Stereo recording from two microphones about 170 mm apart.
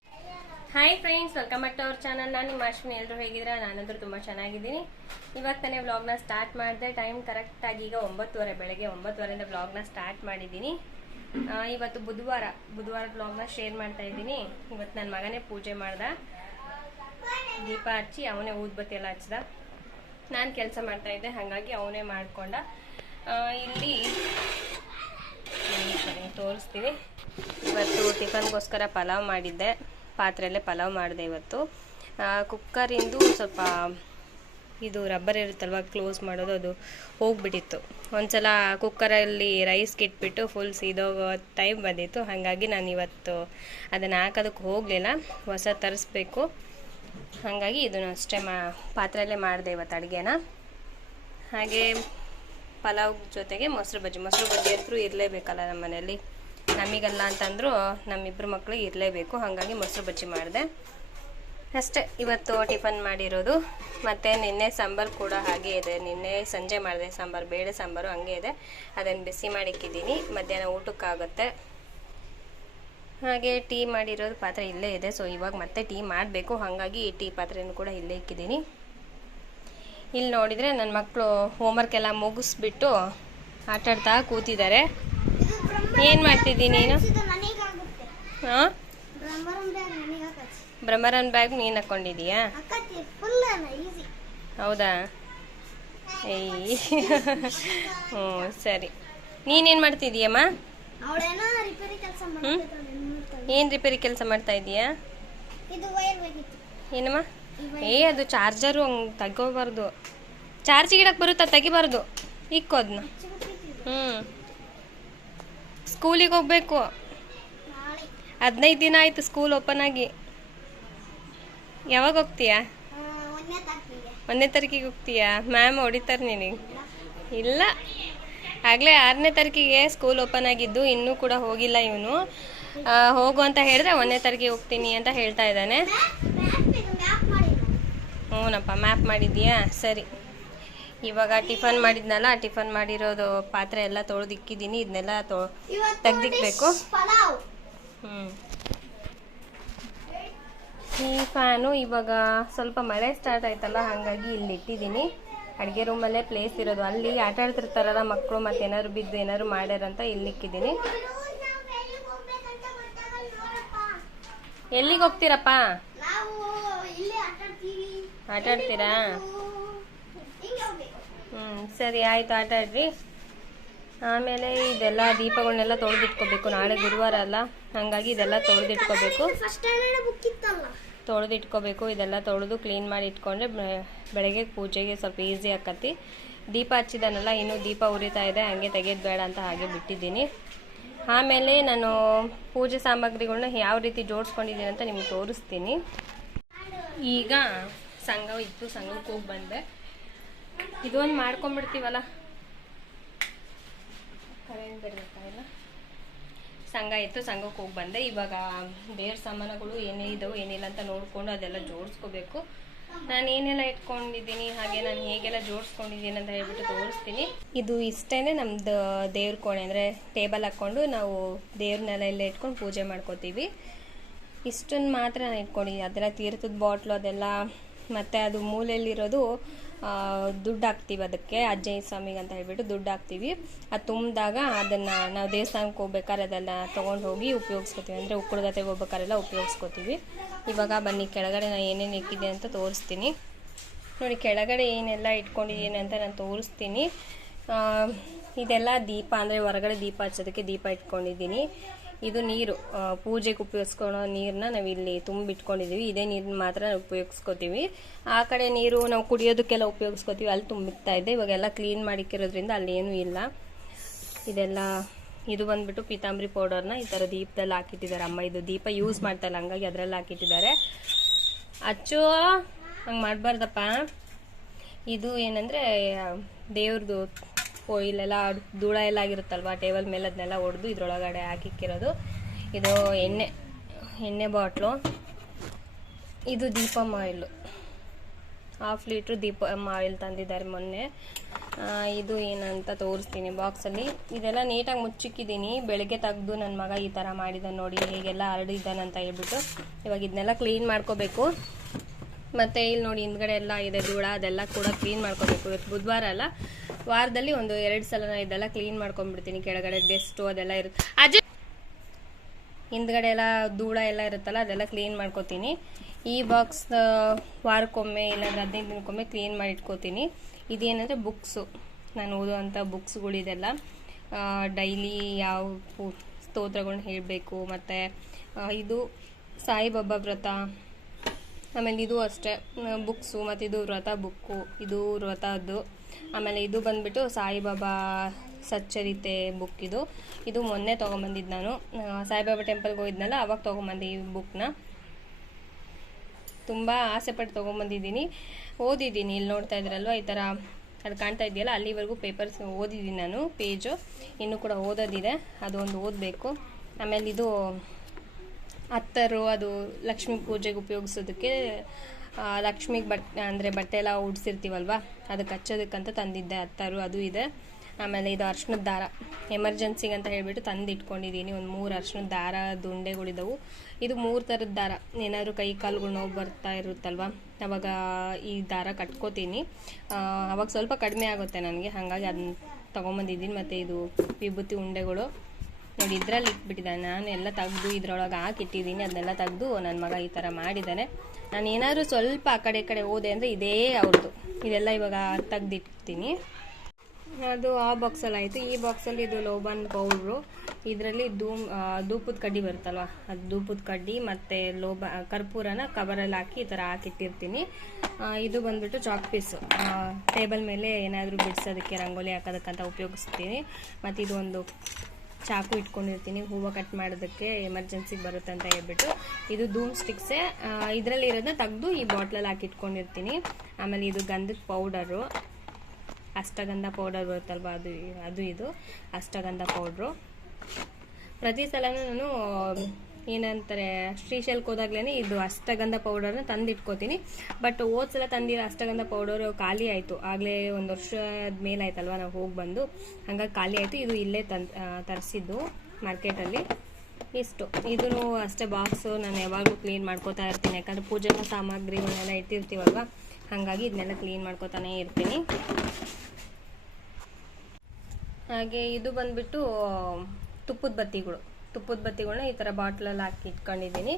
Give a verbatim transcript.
Hi friends, welcome back to our channel. ನಾನು ನಿಮ್ಮ ಅಶ್ವಿನಿ. ಎಲ್ಲರೂ ಹೇಗಿದ್ದೀರಾ? ನಾನಂತೂ ತುಂಬ ಚೆನ್ನಾಗಿದ್ದೀನಿ. ಇವಾಗ ತಾನೇ ವ್ಲಾಗ್ನ ಸ್ಟಾರ್ಟ್ ಮಾಡಿದೆ. ಟೈಮ್ ಕರೆಕ್ಟಾಗಿ ಈಗ ಒಂಬತ್ತುವರೆ, ಬೆಳಗ್ಗೆ ಒಂಬತ್ತುವರೆಯಿಂದ ವ್ಲಾಗ್ನ ಸ್ಟಾರ್ಟ್ ಮಾಡಿದ್ದೀನಿ. ಇವತ್ತು ಬುಧವಾರ ಬುಧವಾರ ವ್ಲಾಗ್ನ ಶೇರ್ ಮಾಡ್ತಾ ಇದ್ದೀನಿ. ಇವತ್ತು ನನ್ನ ಮಗನೇ ಪೂಜೆ ಮಾಡ್ದ, ದೀಪ ಹಚ್ಚಿ ಅವನೇ ಊದ್ಬತ್ತಿ ಎಲ್ಲ ಹಚ್ಚಿದ. ನಾನು ಕೆಲಸ ಮಾಡ್ತಾ ಇದ್ದೆ, ಹಾಗಾಗಿ ಅವನೇ ಮಾಡ್ಕೊಂಡ. ಇಲ್ಲಿ ತೋರಿಸ್ತೀನಿ. ಇವತ್ತು ಟಿಫನ್ಗೋಸ್ಕರ ಪಲಾವ್ ಮಾಡಿದ್ದೆ. ಪಾತ್ರೆಯಲ್ಲೇ ಪಲಾವ್ ಮಾಡಿದೆ. ಇವತ್ತು ಕುಕ್ಕರಿಂದು ಸ್ವಲ್ಪ ಇದು ರಬ್ಬರ್ ಇರುತ್ತಲ್ವ, ಕ್ಲೋಸ್ ಮಾಡೋದು, ಅದು ಹೋಗ್ಬಿಟ್ಟಿತ್ತು. ಒಂದ್ಸಲ ಕುಕ್ಕರಲ್ಲಿ ರೈಸ್ಗೆ ಇಟ್ಬಿಟ್ಟು ಫುಲ್ ಸೀದೋಗೋ ಟೈಮ್ ಬಂದಿತ್ತು. ಹಾಗಾಗಿ ನಾನು ಇವತ್ತು ಅದನ್ನು ಹಾಕೋದಕ್ಕೆ ಹೋಗಲಿಲ್ಲ, ಹೊಸ ತರಿಸ್ಬೇಕು. ಹಾಗಾಗಿ ಇದನ್ನು ಅಷ್ಟೇ ಮಾ ಪಾತ್ರೆಯಲ್ಲೇ ಮಾಡಿದೆ ಇವತ್ತು ಅಡುಗೆನ. ಹಾಗೆ ಪಲಾವ್ ಜೊತೆಗೆ ಮೊಸರು ಬಜ್ಜಿ ಮೊಸರು ಬಜ್ಜಿ ಅಂತೂ ಇರಲೇಬೇಕಲ್ಲ ನಮ್ಮ ಮನೆಯಲ್ಲಿ. ನಮಗಲ್ಲ ಅಂತಂದರೂ ನಮ್ಮಿಬ್ಬರು ಮಕ್ಕಳಿಗೆ ಇರಲೇಬೇಕು. ಹಾಗಾಗಿ ಮೊಸರು ಬಜ್ಜಿ ಮಾಡಿದೆ ಅಷ್ಟೇ ಇವತ್ತು ಟಿಫನ್ ಮಾಡಿರೋದು. ಮತ್ತು ನಿನ್ನೆ ಸಾಂಬಾರು ಕೂಡ ಹಾಗೇ ಇದೆ. ನಿನ್ನೆ ಸಂಜೆ ಮಾಡಿದೆ ಸಾಂಬಾರು, ಬೇಳೆ ಸಾಂಬಾರು ಹಂಗೆ ಇದೆ. ಅದನ್ನು ಬಿಸಿ ಮಾಡಿಕ್ಕಿದ್ದೀನಿ, ಮಧ್ಯಾಹ್ನ ಊಟಕ್ಕಾಗುತ್ತೆ. ಹಾಗೆ ಟೀ ಮಾಡಿರೋದು ಪಾತ್ರೆ ಇಲ್ಲೇ ಇದೆ. ಸೊ ಇವಾಗ ಮತ್ತೆ ಟೀ ಮಾಡಬೇಕು. ಹಾಗಾಗಿ ಟೀ ಪಾತ್ರೆನೂ ಕೂಡ ಇಲ್ಲೇ ಇಕ್ಕಿದ್ದೀನಿ. ಇಲ್ಲಿ ನೋಡಿದರೆ ನನ್ನ ಮಕ್ಕಳು ಹೋಮ್ವರ್ಕ್ ಎಲ್ಲ ಮುಗಿಸ್ಬಿಟ್ಟು ಆಟಾಡ್ತಾ ಕೂತಿದ್ದಾರೆ. ಏನು ಮಾಡ್ತಿದ್ದೀನಿ ನೀನು? ಹಾಂ, ಬ್ರಹ್ಮರನ್ ಬ್ಯಾಗ್ ನೀನು ಹಾಕ್ಕೊಂಡಿದ್ದೀಯಾ? ಹೌದಾ? ಏಯ್ ಹ್ಞೂ ಸರಿ. ನೀನೇನು ಮಾಡ್ತಿದ್ದೀಯಮ್ಮ? ಹ್ಞೂ, ಏನು ರಿಪೇರಿ ಕೆಲಸ ಮಾಡ್ತಾ ಇದೀಯಾ? ಏನಮ್ಮ? ಏ ಅದು ಚಾರ್ಜರು ಹಂಗೆ ತೆಗೋಬಾರ್ದು. ಚಾರ್ಜ್ ಗಿಡಕ್ಕೆ ಬರುತ್ತಾ? ತೆಗಿಬಾರ್ದು, ಇಕ್ಕೋದನ್ನ. ಹ್ಞೂ, ಸ್ಕೂಲಿಗೆ ಹೋಗ್ಬೇಕು. ಹದಿನೈದು ದಿನ ಆಯಿತು ಸ್ಕೂಲ್ ಓಪನ್ ಆಗಿ. ಯಾವಾಗ ಹೋಗ್ತೀಯಾ? ಒಂದನೇ ತಾರೀಕಿಗೆ ಹೋಗ್ತೀಯಾ? ಮ್ಯಾಮ್ ಹೊಡಿತಾರೆ ನಿನಗೆ. ಇಲ್ಲ, ಆಗಲೇ ಆರನೇ ತಾರೀಕಿಗೆ ಸ್ಕೂಲ್ ಓಪನ್ ಆಗಿದ್ದು, ಇನ್ನೂ ಕೂಡ ಹೋಗಿಲ್ಲ ಇವನು. ಹೋಗು ಅಂತ ಹೇಳಿದ್ರೆ ಒಂದನೇ ತಾರೀಕಿಗೆ ಹೋಗ್ತೀನಿ ಅಂತ ಹೇಳ್ತಾ ಇದ್ದಾನೆ. ಹ್ಞೂನಪ್ಪ, ಮ್ಯಾಪ್ ಮಾಡಿದ್ದೀಯಾ? ಸರಿ. ಇವಾಗ ಟಿಫನ್ ಮಾಡಿದ್ನಲ್ಲ, ಟಿಫನ್ ಮಾಡಿರೋದು ಪಾತ್ರೆ ಎಲ್ಲ ತೊಳೆದಿಕ್ಕಿದ್ದೀನಿ. ಇದನ್ನೆಲ್ಲ ತೊ ತೆಗ್ದಿಕ್ಬೇಕು. ಹ್ಞೂ, ಈ ಫ್ಯಾನು ಇವಾಗ ಸ್ವಲ್ಪ ಮಳೆ ಸ್ಟಾರ್ಟ್ ಆಯ್ತಲ್ಲ, ಹಾಗಾಗಿ ಇಲ್ಲಿ ಇಟ್ಟಿದ್ದೀನಿ. ಅಡುಗೆ ರೂಮಲ್ಲೇ ಪ್ಲೇಸ್ ಇರೋದು. ಅಲ್ಲಿ ಆಟ ಆಡ್ತಿರ್ತಾರಲ್ಲ ಮಕ್ಕಳು, ಮತ್ತು ಏನಾದ್ರು ಬಿದ್ದು ಏನಾದ್ರು ಮಾಡ್ಯಾರಂತ ಇಲ್ಲಿ ಇಕ್ಕಿದ್ದೀನಿ. ಎಲ್ಲಿಗೆ ಹೋಗ್ತೀರಪ್ಪ? ಆಟ ಆಡ್ತೀರಾ? ಹ್ಞೂ ಸರಿ, ಆಯಿತು, ಆಟ ಆಡ್ರಿ. ಆಮೇಲೆ ಇದೆಲ್ಲ ದೀಪಗಳನ್ನೆಲ್ಲ ತೊಳೆದಿಟ್ಕೋಬೇಕು. ನಾಳೆ ಗುರುವಾರ ಅಲ್ಲ, ಹಾಗಾಗಿ ಇದೆಲ್ಲ ತೊಳೆದಿಟ್ಕೋಬೇಕು ತೊಳೆದಿಟ್ಕೋಬೇಕು ಇದೆಲ್ಲ ತೊಳೆದು ಕ್ಲೀನ್ ಮಾಡಿ ಇಟ್ಕೊಂಡ್ರೆ ಬೆಳಗ್ಗೆ ಪೂಜೆಗೆ ಸ್ವಲ್ಪ ಈಸಿ ಆಕತಿ. ದೀಪ ಹಚ್ಚಿದಾನಲ್ಲ, ಇನ್ನೂ ದೀಪ ಉರಿತಾ ಇದೆ, ಹಂಗೆ ತೆಗೆಯೋದು ಬೇಡ ಅಂತ ಹಾಗೆ ಬಿಟ್ಟಿದ್ದೀನಿ. ಆಮೇಲೆ ನಾನು ಪೂಜೆ ಸಾಮಗ್ರಿಗಳನ್ನ ಯಾವ ರೀತಿ ಜೋಡಿಸ್ಕೊಂಡಿದ್ದೀನಿ ಅಂತ ನಿಮ್ಗೆ ತೋರಿಸ್ತೀನಿ. ಈಗ ಸಂಘ ಇತ್ತು, ಸಂಘಕ್ಕೆ ಹೋಗಿ ಬಂದೆ. ಇದೊಂದು ಮಾಡ್ಕೊಂಡ್ಬಿಡ್ತೀವಲ್ಲ, ಕರೆಂಟ್ ಬರಬೇಕಾಗಿಲ್ಲ. ಸಂಘ ಇತ್ತು, ಸಂಘಕ್ಕೆ ಹೋಗಿ ಬಂದೆ. ಇವಾಗ ದೇವ್ರ ಸಾಮಾನುಗಳು ಏನೇ ಇದ್ದವು ಏನಿಲ್ಲ ಅಂತ ನೋಡಿಕೊಂಡು ಅದೆಲ್ಲ ಜೋಡಿಸ್ಕೋಬೇಕು. ನಾನು ಏನೆಲ್ಲ ಇಟ್ಕೊಂಡಿದ್ದೀನಿ, ಹಾಗೆ ನಾನು ಹೇಗೆಲ್ಲ ಜೋಡಿಸ್ಕೊಂಡಿದ್ದೀನಿ ಅಂತ ಹೇಳ್ಬಿಟ್ಟು ತೋರಿಸ್ತೀನಿ. ಇದು ಇಷ್ಟೇ ನಮ್ಮದು ದೇವ್ರ ಕೋಣೆ, ಅಂದರೆ ಟೇಬಲ್ ಹಾಕ್ಕೊಂಡು ನಾವು ದೇವ್ರನ್ನೆಲ್ಲ ಎಲ್ಲ ಇಟ್ಕೊಂಡು ಪೂಜೆ ಮಾಡ್ಕೋತೀವಿ. ಇಷ್ಟನ್ನು ಮಾತ್ರ ನಾನು ಇಟ್ಕೊಂಡಿದ್ದೀನಿ. ಅದೆಲ್ಲ ತೀರ್ಥದ ಬಾಟ್ಲು ಅದೆಲ್ಲ, ಮತ್ತು ಅದು ಮೂಲೆಯಲ್ಲಿರೋದು ದುಡ್ಡು ಹಾಕ್ತೀವಿ ಅದಕ್ಕೆ, ಅಜ್ಜಯ್ಯ ಸ್ವಾಮಿಗೆ ಅಂತ ಹೇಳ್ಬಿಟ್ಟು ದುಡ್ಡು ಹಾಕ್ತೀವಿ. ಅದು ತುಂಬಿದಾಗ ಅದನ್ನು ನಾವು ದೇವಸ್ಥಾನಕ್ಕೆ ಹೋಗ್ಬೇಕಾದ್ರೆ ಅದೆಲ್ಲ ತೊಗೊಂಡು ಹೋಗಿ ಉಪಯೋಗಿಸ್ಕೋತೀವಿ. ಅಂದರೆ ಉಕ್ಕುಳಗತೆಗೆ ಹೋಗ್ಬೇಕಾರೆಲ್ಲ ಉಪಯೋಗಿಸ್ಕೋತೀವಿ. ಇವಾಗ ಬನ್ನಿ ಕೆಳಗಡೆ ನಾನು ಏನೇನು ಇಕ್ಕಿದೆ ಅಂತ ತೋರಿಸ್ತೀನಿ. ನೋಡಿ, ಕೆಳಗಡೆ ಏನೆಲ್ಲ ಇಟ್ಕೊಂಡಿದ್ದೀನಿ ಅಂತ ನಾನು ತೋರಿಸ್ತೀನಿ. ಇದೆಲ್ಲ ದೀಪ, ಅಂದರೆ ಹೊರಗಡೆ ದೀಪ ಹಚ್ಚೋದಕ್ಕೆ ದೀಪ ಇಟ್ಕೊಂಡಿದ್ದೀನಿ. ಇದು ನೀರು ಪೂಜೆಗೆ ಉಪಯೋಗಿಸ್ಕೊಳ್ಳೋ ನೀರನ್ನ ನಾವು ಇಲ್ಲಿ ತುಂಬಿಟ್ಕೊಂಡಿದ್ದೀವಿ. ಇದೇ ನೀರನ್ನ ಮಾತ್ರ ನಾವು ಉಪಯೋಗಿಸ್ಕೋತೀವಿ. ಆ ಕಡೆ ನೀರು ನಾವು ಕುಡಿಯೋದಕ್ಕೆಲ್ಲ ಉಪಯೋಗಿಸ್ಕೋತೀವಿ, ಅಲ್ಲಿ ತುಂಬಿಡ್ತಾ ಇದ್ದೆ. ಇವಾಗೆಲ್ಲ ಕ್ಲೀನ್ ಮಾಡಿಕ್ಕಿರೋದ್ರಿಂದ ಅಲ್ಲಿ ಏನೂ ಇಲ್ಲ. ಇದೆಲ್ಲ ಇದು ಬಂದ್ಬಿಟ್ಟು ಪೀತಾಂಬರಿ ಪೌಡರ್ನ ಈ ಥರ ದೀಪದಲ್ಲಿ ಹಾಕಿಟ್ಟಿದ್ದಾರೆ ಅಮ್ಮ. ಇದು ದೀಪ ಯೂಸ್ ಮಾಡ್ತಾಯಿಲ್ಲ, ಹಂಗಾಗಿ ಅದರಲ್ಲಿ ಹಾಕಿಟ್ಟಿದ್ದಾರೆ. ಅಚ್ಚು ಹಂಗೆ ಮಾಡಬಾರ್ದಪ್ಪ. ಇದು ಏನಂದರೆ ದೇವ್ರದ್ದು ಕೊಯ್ಲೆಲ್ಲ ಧೂಳ ಎಲ್ಲ ಆಗಿರುತ್ತಲ್ವ ಟೇಬಲ್ ಮೇಲೆ, ಅದನ್ನೆಲ್ಲ ಹೊಡೆದು ಇದ್ರೊಳಗಡೆ ಹಾಕಿಕ್ಕಿರೋದು. ಇದು ಎಣ್ಣೆ ಎಣ್ಣೆ ಬಾಟ್ಲು. ಇದು ದೀಪಮ್ ಆಯಿಲು, ಹಾಫ್ ಲೀಟ್ರ್ ದೀಪಮ್ ಆಯಿಲ್ ತಂದಿದ್ದಾರೆ ಮೊನ್ನೆ. ಇದು ಏನಂತ ತೋರಿಸ್ತೀನಿ ಬಾಕ್ಸಲ್ಲಿ. ಇದೆಲ್ಲ ನೀಟಾಗಿ ಮುಚ್ಚಿಕ್ಕಿದ್ದೀನಿ. ಬೆಳಗ್ಗೆ ತೆಗೆದು ನನ್ನ ಮಗ ಈ ಥರ ಮಾಡಿದ ನೋಡಿ, ಹೇಗೆಲ್ಲ ಹರಡಿದ್ದಾನಂತ ಹೇಳ್ಬಿಟ್ಟು ಇವಾಗ ಇದನ್ನೆಲ್ಲ ಕ್ಲೀನ್ ಮಾಡ್ಕೋಬೇಕು. ಮತ್ತು ಇಲ್ಲಿ ನೋಡಿ ಹಿಂದ್ಗಡೆ ಎಲ್ಲ ಇದೆ ಧೂಳ, ಅದೆಲ್ಲ ಕೂಡ ಕ್ಲೀನ್ ಮಾಡ್ಕೋಬೇಕು. ಇವತ್ತು ಬುಧವಾರ ಅಲ್ಲ, ವಾರದಲ್ಲಿ ಒಂದು ಎರಡು ಸಲ ಇದೆಲ್ಲ ಕ್ಲೀನ್ ಮಾಡ್ಕೊಂಡ್ಬಿಡ್ತೀನಿ. ಕೆಳಗಡೆ ಡೆಸ್ಟು ಅದೆಲ್ಲ ಇರುತ್ತೆ, ಅಜ್ಜಿ ಹಿಂದ್ಗಡೆ ಎಲ್ಲ ಧೂಳ ಎಲ್ಲ ಇರುತ್ತಲ್ಲ ಅದೆಲ್ಲ ಕ್ಲೀನ್ ಮಾಡ್ಕೋತೀನಿ. ಈ ಬಾಕ್ಸ್ ವಾರಕ್ಕೊಮ್ಮೆ ಇಲ್ಲಾಂದ್ರೆ ಹದಿನೈದು ದಿನಕ್ಕೊಮ್ಮೆ ಕ್ಲೀನ್ ಮಾಡಿ ಇಟ್ಕೋತೀನಿ. ಇದೇನಂದರೆ ಬುಕ್ಸು, ನಾನು ಓದುವಂಥ ಬುಕ್ಸ್ಗಳಿದೆಲ್ಲ. ಡೈಲಿ ಯಾವ ಸ್ತೋತ್ರಗಳನ್ನ ಹೇಳಬೇಕು. ಮತ್ತು ಇದು ಸಾಯಿಬಾಬಾ ವ್ರತ, ಆಮೇಲೆ ಇದು ಅಷ್ಟೇ ಬುಕ್ಸು. ಮತ್ತು ಇದು ವ್ರತ ಬುಕ್ಕು, ಇದು ವ್ರತದ್ದು. ಆಮೇಲೆ ಇದು ಬಂದುಬಿಟ್ಟು ಸಾಯಿಬಾಬಾ ಸಚ್ಚರಿತೆ ಬುಕ್. ಇದು ಇದು ಮೊನ್ನೆ ತೊಗೊಂಬಂದಿದ್ದು ನಾನು ಸಾಯಿಬಾಬಾ ಟೆಂಪಲ್ಗೆ ಹೋಗಿದ್ನಲ್ಲ, ಅವಾಗ ತೊಗೊಂಬಂದೆ ಈ ಬುಕ್ನ. ತುಂಬ ಆಸೆಪಟ್ಟು ತೊಗೊಂಬಂದಿದ್ದೀನಿ, ಓದಿದ್ದೀನಿ. ಇಲ್ಲಿ ನೋಡ್ತಾ ಇದ್ರಲ್ವ ಈ ಥರ ಅದು ಕಾಣ್ತಾ ಇದೆಯಲ್ಲ, ಅಲ್ಲಿವರೆಗೂ ಪೇಪರ್ಸ್ ಓದಿದ್ದೀನಿ ನಾನು. ಪೇಜು ಇನ್ನೂ ಕೂಡ ಓದೋದಿದೆ, ಅದೊಂದು ಓದಬೇಕು. ಆಮೇಲೆ ಇದು ಹತ್ತರು, ಅದು ಲಕ್ಷ್ಮೀ ಪೂಜೆಗೆ ಉಪಯೋಗಿಸೋದಕ್ಕೆ, ಲಕ್ಷ್ಮಿಗೆ ಬಟ್ಟೆ ಅಂದರೆ ಬಟ್ಟೆ ಎಲ್ಲ ಉಡ್ಸಿರ್ತೀವಲ್ವ ಅದಕ್ಕೆ ಹಚ್ಚೋದಕ್ಕಂತ ತಂದಿದ್ದೆ ಹತ್ತರು, ಅದು ಇದೆ. ಆಮೇಲೆ ಇದು ಅರ್ಶಿಣದ ದಾರ, ಎಮರ್ಜೆನ್ಸಿಗೆ ಅಂತ ಹೇಳಿಬಿಟ್ಟು ತಂದು ಇಟ್ಕೊಂಡಿದ್ದೀನಿ. ಒಂದು ಮೂರು ಅರ್ಶಿಣದ ದಾರ ದುಂಡೆಗಳಿದ್ದವು. ಇದು ಮೂರು ಥರದ ದಾರ, ಏನಾದರೂ ಕೈ ಕಾಲುಗಳು ನೋವು ಬರ್ತಾ ಇರುತ್ತಲ್ವ ಅವಾಗ ಈ ದಾರ ಕಟ್ಕೋತೀನಿ. ಅವಾಗ ಸ್ವಲ್ಪ ಕಡಿಮೆ ಆಗುತ್ತೆ ನನಗೆ, ಹಾಗಾಗಿ ಅದನ್ನ ತೊಗೊಂಬಂದಿದ್ದೀನಿ. ಮತ್ತು ಇದು ವಿಭೂತಿ ಉಂಡೆಗಳು ನೋಡಿ ಇದರಲ್ಲಿ ಇಟ್ಬಿಟ್ಟಿದ್ದಾನೆ. ನಾನು ಎಲ್ಲ ತೆಗೆದು ಇದ್ರೊಳಗೆ ಹಾಕಿಟ್ಟಿದ್ದೀನಿ. ಅದನ್ನೆಲ್ಲ ತೆಗೆದು ನನ್ನ ಮಗ ಈ ಥರ ಮಾಡಿದ್ದಾನೆ. ನಾನು ಏನಾದರೂ ಸ್ವಲ್ಪ ಆ ಕಡೆ ಕಡೆ ಹೋದೆ ಅಂದರೆ ಇದೇ ಅವ್ರದ್ದು. ಇದೆಲ್ಲ ಇವಾಗ ತೆಗ್ದಿಟ್ಟಿರ್ತೀನಿ. ಅದು ಆ ಬಾಕ್ಸಲ್ಲಿ ಆಯಿತು. ಈ ಬಾಕ್ಸಲ್ಲಿ ಇದು ಲೋಬಾನ್ ಪೌಡ್ರು. ಇದರಲ್ಲಿ ಧೂಮ್ ಧೂಪದ ಕಡ್ಡಿ ಬರುತ್ತಲ್ವ, ಅದು ಧೂಪದ ಕಡ್ಡಿ ಮತ್ತು ಲೋಬ ಕರ್ಪೂರನ ಕವರಲ್ಲಿ ಹಾಕಿ ಈ ಥರ ಹಾಕಿಟ್ಟಿರ್ತೀನಿ. ಇದು ಬಂದುಬಿಟ್ಟು ಚಾಕ್ ಪೀಸು, ಟೇಬಲ್ ಮೇಲೆ ಏನಾದರೂ ಬಿಡಿಸೋದಕ್ಕೆ ರಂಗೋಲಿ ಹಾಕೋದಕ್ಕಂತ ಉಪಯೋಗಿಸ್ತೀನಿ. ಮತ್ತು ಇದು ಒಂದು ಚಾಕು ಇಟ್ಕೊಂಡಿರ್ತೀನಿ ಹೂವು ಕಟ್ ಮಾಡೋದಕ್ಕೆ, ಎಮರ್ಜೆನ್ಸಿಗೆ ಬರುತ್ತೆ ಅಂತ ಹೇಳ್ಬಿಟ್ಟು. ಇದು ಧೂಮ್ ಸ್ಟಿಕ್ಸೇ, ಇದರಲ್ಲಿ ಇರೋದನ್ನ ತೆಗೆದು ಈ ಬಾಟ್ಲಲ್ಲಿ ಹಾಕಿ ಇಟ್ಕೊಂಡಿರ್ತೀನಿ. ಆಮೇಲೆ ಇದು ಗಂಧದ ಪೌಡರು, ಅಷ್ಟಗಂಧ ಪೌಡರ್ ಬರುತ್ತಲ್ವ ಅದು ಅದು ಇದು ಅಷ್ಟಗಂಧ ಪೌಡ್ರು. ಪ್ರತಿ ಸಲನೂ ನಾನು ಏನಂತಾರೆ ಶ್ರೀಶೈಲಕ್ಕೆ ಹೋದಾಗ್ಲೇ ಇದು ಅಷ್ಟಗಂಧ ಪೌಡರ್ನ ತಂದಿಟ್ಕೋತೀನಿ. ಬಟ್ ಹೋದ ಸಲ ತಂದಿರೋ ಅಷ್ಟಗಂಧ ಪೌಡರು ಖಾಲಿ ಆಯಿತು. ಆಗಲೇ ಒಂದು ವರ್ಷದ ಮೇಲಾಯ್ತಲ್ವ ನಾವು ಹೋಗಿ ಬಂದು, ಹಂಗಾಗಿ ಖಾಲಿ ಆಯಿತು. ಇದು ಇಲ್ಲೇ ತನ್ ತರಿಸಿದ್ದು ಮಾರ್ಕೆಟಲ್ಲಿ. ಇಷ್ಟು ಇದೂ ಅಷ್ಟೇ ಬಾಕ್ಸು ನಾನು ಯಾವಾಗಲೂ ಕ್ಲೀನ್ ಮಾಡ್ಕೋತಾ ಇರ್ತೀನಿ. ಯಾಕಂದರೆ ಪೂಜೆ ಸಾಮಗ್ರಿಗಳನ್ನೆಲ್ಲ ಇಟ್ಟಿರ್ತೀವಲ್ವ, ಹಾಗಾಗಿ ಇದನ್ನೆಲ್ಲ ಕ್ಲೀನ್ ಮಾಡ್ಕೋತಾನೆ ಇರ್ತೀನಿ. ಹಾಗೆ ಇದು ಬಂದುಬಿಟ್ಟು ತುಪ್ಪದ ಬತ್ತಿಗಳು ತುಪ್ಪದ ಬತ್ತಿಗಳನ್ನ ಈ ಥರ ಬಾಟ್ಲಲ್ಲಿ ಹಾಕಿ ಇಟ್ಕೊಂಡಿದ್ದೀನಿ.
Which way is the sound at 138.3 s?
5° left (ahead or behind).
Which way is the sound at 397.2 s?
10° right (ahead or behind).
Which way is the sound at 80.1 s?
5° left (ahead or behind).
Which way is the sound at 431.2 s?
10° right (ahead or behind).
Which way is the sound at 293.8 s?
40° right (ahead or behind).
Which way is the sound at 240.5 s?
Centre (ahead or behind).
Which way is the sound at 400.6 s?
15° right (ahead or behind).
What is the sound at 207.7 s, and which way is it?
A woman's voice, 10° left (ahead or behind).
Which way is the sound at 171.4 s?
15° left (ahead or behind).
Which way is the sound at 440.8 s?
15° right (ahead or behind).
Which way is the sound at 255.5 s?
10° left (ahead or behind).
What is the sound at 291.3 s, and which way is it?
Speech, 20° left (ahead or behind).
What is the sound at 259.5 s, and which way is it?
A woman's voice, 15° left (ahead or behind).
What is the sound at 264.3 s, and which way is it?
A woman's voice, 5° left (ahead or behind).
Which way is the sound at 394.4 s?
5° left (ahead or behind).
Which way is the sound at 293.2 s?
Centre (ahead or behind).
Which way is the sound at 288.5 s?
Centre (ahead or behind).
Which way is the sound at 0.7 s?
20° left (ahead or behind).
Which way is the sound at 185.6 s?
20° left (ahead or behind).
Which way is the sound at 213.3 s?
5° left (ahead or behind).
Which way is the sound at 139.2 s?
10° left (ahead or behind).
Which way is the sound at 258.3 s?
15° right (ahead or behind).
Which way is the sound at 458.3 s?
10° right (ahead or behind).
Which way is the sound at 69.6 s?
5° right (ahead or behind).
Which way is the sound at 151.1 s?
15° left (ahead or behind).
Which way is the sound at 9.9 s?
10° left (ahead or behind).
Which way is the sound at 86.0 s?
5° left (ahead or behind).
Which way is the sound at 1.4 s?
20° left (ahead or behind).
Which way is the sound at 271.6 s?
5° left (ahead or behind).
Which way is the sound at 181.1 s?
30° left (ahead or behind).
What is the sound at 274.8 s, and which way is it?
Speech, centre (ahead or behind).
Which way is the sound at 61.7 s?
15° left (ahead or behind).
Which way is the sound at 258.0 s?
Centre (ahead or behind).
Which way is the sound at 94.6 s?
15° left (ahead or behind).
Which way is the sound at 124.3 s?
5° left (ahead or behind).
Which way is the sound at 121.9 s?
5° left (ahead or behind).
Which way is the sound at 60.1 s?
5° left (ahead or behind).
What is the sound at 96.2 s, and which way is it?
A child's voice, 10° left (ahead or behind).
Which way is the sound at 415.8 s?
15° right (ahead or behind).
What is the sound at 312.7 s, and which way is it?
A woman's voice, centre (ahead or behind).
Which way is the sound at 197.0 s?
20° left (ahead or behind).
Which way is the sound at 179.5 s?
50° left (ahead or behind).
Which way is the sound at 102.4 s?
5° left (ahead or behind).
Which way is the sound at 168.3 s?
20° left (ahead or behind).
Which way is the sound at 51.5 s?
Centre (ahead or behind).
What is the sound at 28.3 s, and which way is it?
Speech, 10° left (ahead or behind).